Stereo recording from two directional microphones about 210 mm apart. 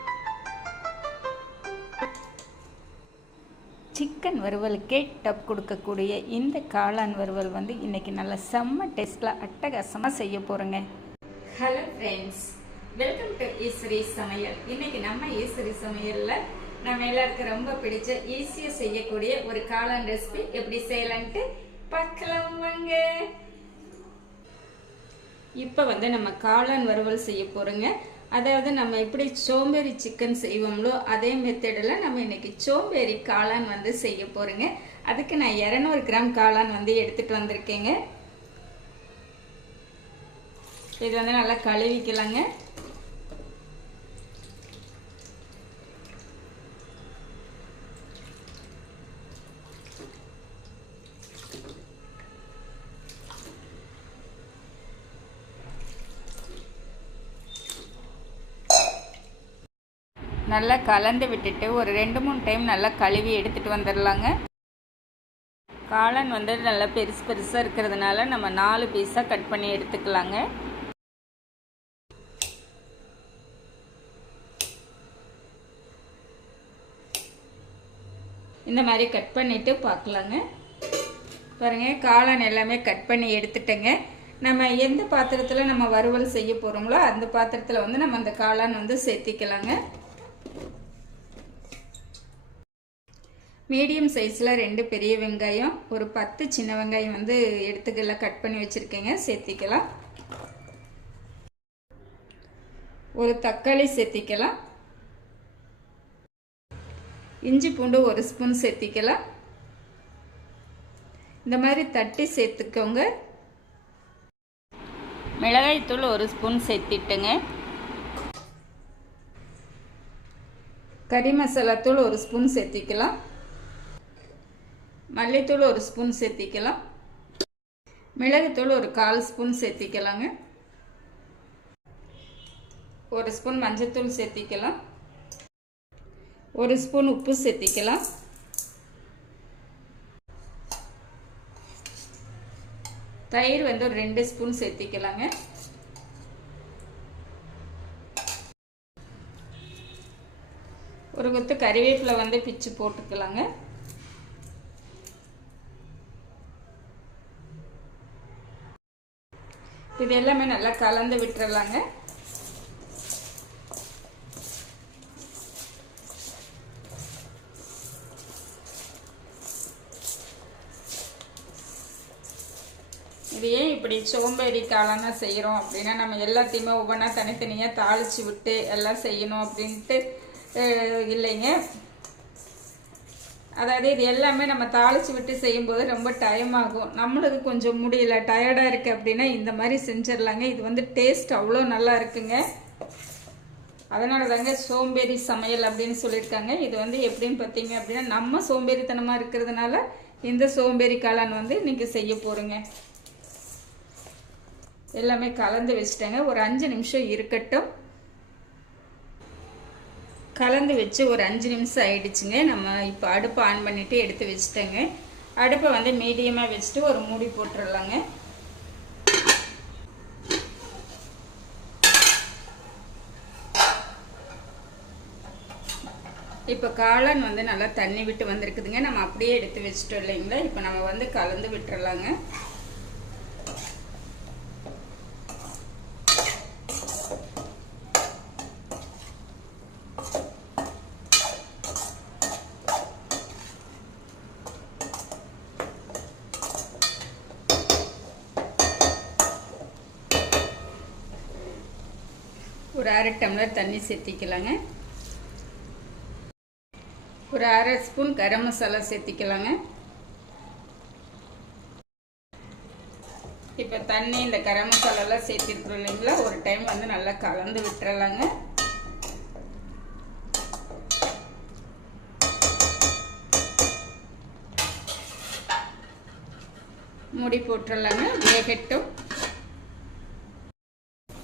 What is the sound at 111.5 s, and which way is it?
A woman's voice, 50° right (ahead or behind).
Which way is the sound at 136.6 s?
30° right (ahead or behind).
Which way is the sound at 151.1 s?
55° right (ahead or behind).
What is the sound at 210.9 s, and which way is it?
A woman's voice, 50° right (ahead or behind).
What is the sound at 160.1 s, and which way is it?
A woman's voice, 55° right (ahead or behind).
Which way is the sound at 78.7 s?
55° right (ahead or behind).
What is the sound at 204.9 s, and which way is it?
A woman's voice, 55° right (ahead or behind).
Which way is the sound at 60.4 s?
5° right (ahead or behind).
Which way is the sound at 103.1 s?
35° right (ahead or behind).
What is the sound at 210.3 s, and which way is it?
A woman's voice, 40° right (ahead or behind).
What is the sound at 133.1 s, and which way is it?
A woman's voice, 55° right (ahead or behind).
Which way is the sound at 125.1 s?
55° right (ahead or behind).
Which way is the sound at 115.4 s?
Centre (ahead or behind).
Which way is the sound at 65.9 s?
Centre (ahead or behind).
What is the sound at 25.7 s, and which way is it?
A woman's voice, 55° right (ahead or behind).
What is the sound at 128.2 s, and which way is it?
A woman's voice, 50° right (ahead or behind).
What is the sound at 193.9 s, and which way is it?
A woman's voice, 60° right (ahead or behind).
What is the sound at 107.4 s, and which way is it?
A woman's voice, 50° right (ahead or behind).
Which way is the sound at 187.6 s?
55° right (ahead or behind).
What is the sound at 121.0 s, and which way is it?
A woman's voice, 15° right (ahead or behind).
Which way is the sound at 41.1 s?
50° right (ahead or behind).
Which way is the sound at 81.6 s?
50° right (ahead or behind).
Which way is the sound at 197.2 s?
60° right (ahead or behind).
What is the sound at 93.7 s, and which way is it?
A woman's voice, 50° right (ahead or behind).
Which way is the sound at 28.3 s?
55° right (ahead or behind).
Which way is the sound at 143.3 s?
55° right (ahead or behind).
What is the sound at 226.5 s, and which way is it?
A woman's voice, 50° right (ahead or behind).